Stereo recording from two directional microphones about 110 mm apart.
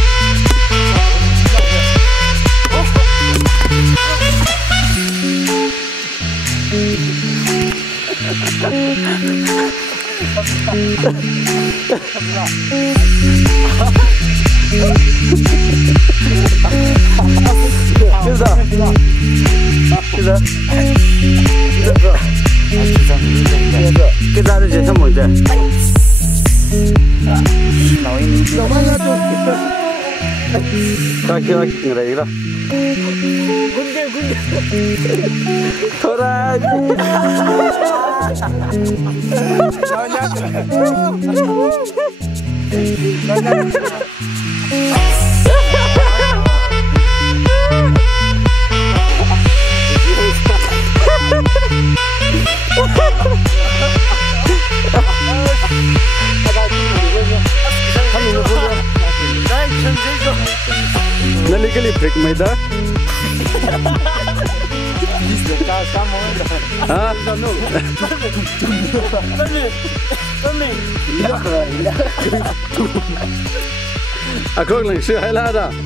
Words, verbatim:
그래서 그래서 그래서 그래서 이제 좀 뭔데? 나오니 너만 가도 가기 가기 그래 이거. 군대 군대. 돌아지. Nalikali break mai da. Ah, no. Come. Come. Aku lang siya hala da.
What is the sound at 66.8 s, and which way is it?
Speech, 5° left (ahead or behind).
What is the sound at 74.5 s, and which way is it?
Speech, 10° left (ahead or behind).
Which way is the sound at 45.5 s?
Centre (ahead or behind).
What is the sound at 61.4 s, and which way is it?
Music, centre (ahead or behind).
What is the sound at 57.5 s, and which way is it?
Music, centre (ahead or behind).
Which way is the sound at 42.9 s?
Centre (ahead or behind).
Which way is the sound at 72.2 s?
40° left (ahead or behind).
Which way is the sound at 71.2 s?
Centre (ahead or behind).